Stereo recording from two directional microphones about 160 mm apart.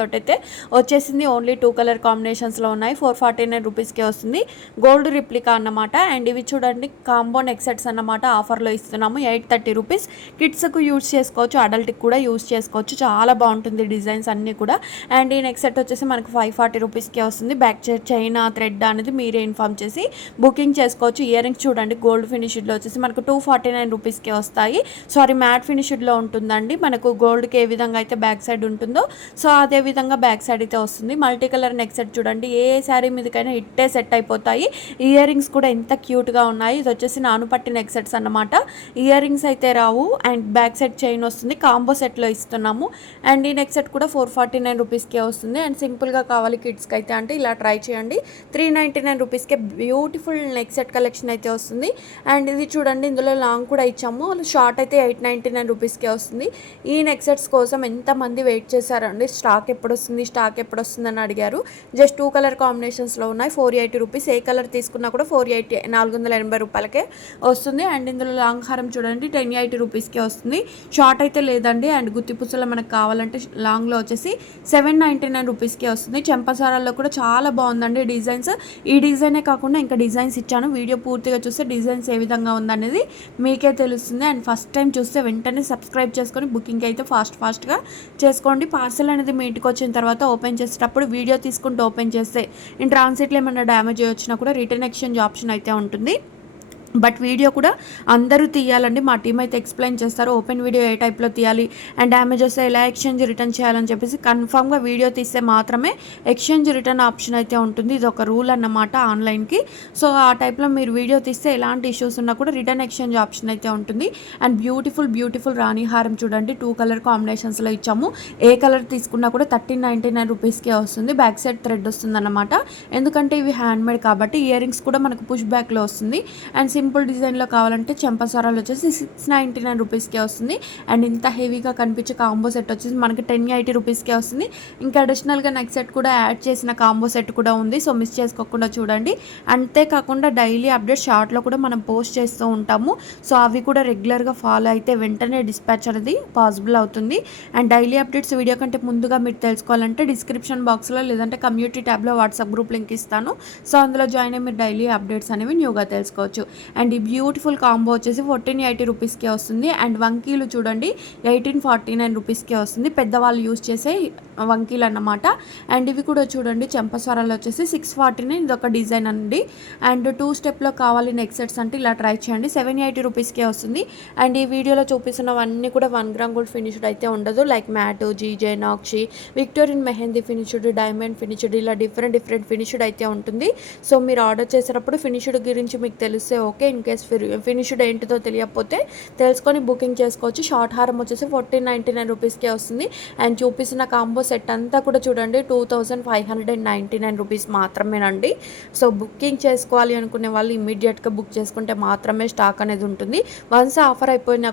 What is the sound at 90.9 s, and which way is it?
A woman's voice, 40° left (ahead or behind).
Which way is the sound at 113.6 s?
35° left (ahead or behind).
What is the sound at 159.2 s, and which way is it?
A woman's voice, 35° left (ahead or behind).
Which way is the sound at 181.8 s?
40° left (ahead or behind).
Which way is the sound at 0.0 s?
35° left (ahead or behind).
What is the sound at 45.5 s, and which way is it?
A woman's voice, 30° left (ahead or behind).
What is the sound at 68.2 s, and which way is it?
A woman's voice, 30° left (ahead or behind).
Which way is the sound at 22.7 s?
35° left (ahead or behind).